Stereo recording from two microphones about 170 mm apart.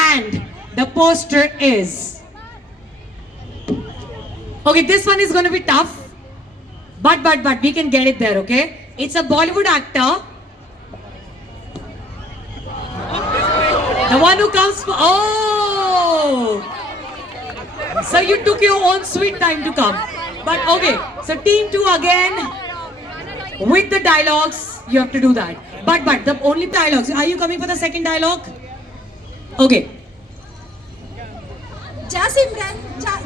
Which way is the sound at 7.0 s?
10° right (ahead or behind).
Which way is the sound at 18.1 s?
5° right (ahead or behind).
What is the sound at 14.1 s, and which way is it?
Speech, 5° right (ahead or behind).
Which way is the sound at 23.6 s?
10° right (ahead or behind).